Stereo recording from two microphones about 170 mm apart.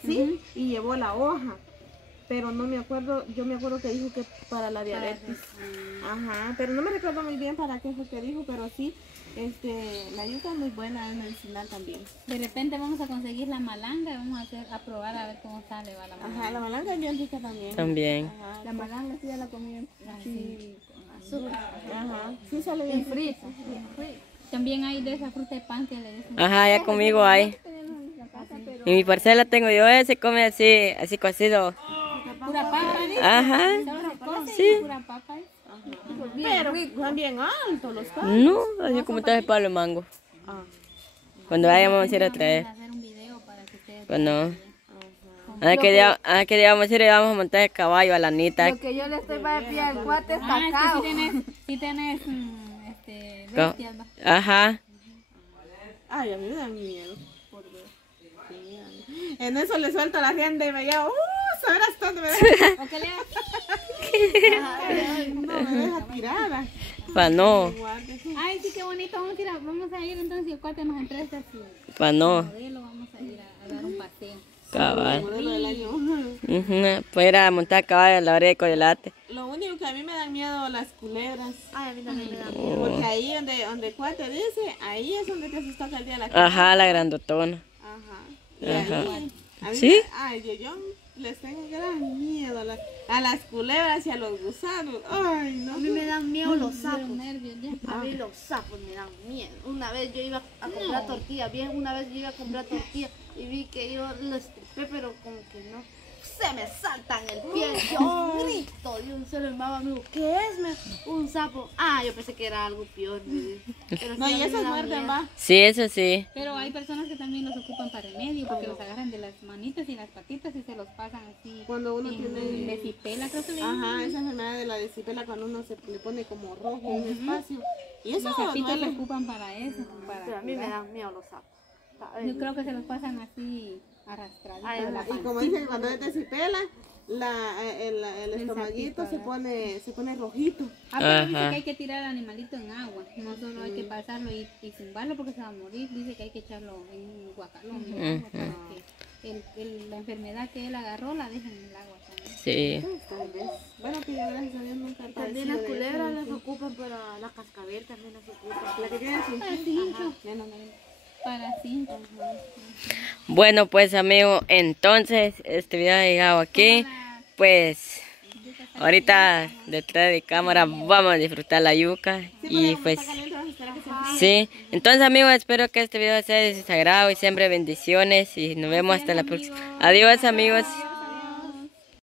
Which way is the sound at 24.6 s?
Centre (ahead or behind).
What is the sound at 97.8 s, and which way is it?
A child's voice, 15° right (ahead or behind).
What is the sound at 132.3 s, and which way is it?
A woman's voice, 10° left (ahead or behind).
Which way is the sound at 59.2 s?
20° right (ahead or behind).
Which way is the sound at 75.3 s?
25° right (ahead or behind).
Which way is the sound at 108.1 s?
25° right (ahead or behind).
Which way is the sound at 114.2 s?
25° right (ahead or behind).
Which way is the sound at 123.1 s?
Centre (ahead or behind).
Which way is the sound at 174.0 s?
5° right (ahead or behind).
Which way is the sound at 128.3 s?
25° right (ahead or behind).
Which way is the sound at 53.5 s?
Centre (ahead or behind).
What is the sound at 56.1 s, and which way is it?
Speech, 20° right (ahead or behind).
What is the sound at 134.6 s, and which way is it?
A woman's voice, 5° right (ahead or behind).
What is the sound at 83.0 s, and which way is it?
Speech, 25° right (ahead or behind).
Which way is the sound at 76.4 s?
10° left (ahead or behind).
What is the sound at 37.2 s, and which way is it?
A woman's voice, 20° right (ahead or behind).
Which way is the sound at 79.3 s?
30° right (ahead or behind).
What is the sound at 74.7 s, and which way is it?
Speech, 10° left (ahead or behind).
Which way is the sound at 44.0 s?
5° left (ahead or behind).